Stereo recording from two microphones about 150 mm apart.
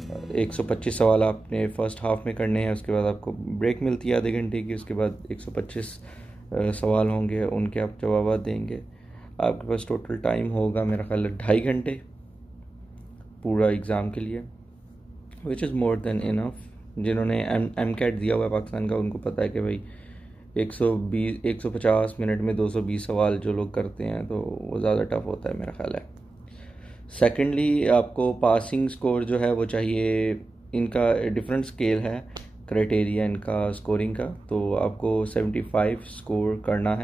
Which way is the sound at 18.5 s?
5° left (ahead or behind).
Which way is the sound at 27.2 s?
10° left (ahead or behind).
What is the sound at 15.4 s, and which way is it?
Speech, 10° left (ahead or behind).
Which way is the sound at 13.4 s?
10° left (ahead or behind).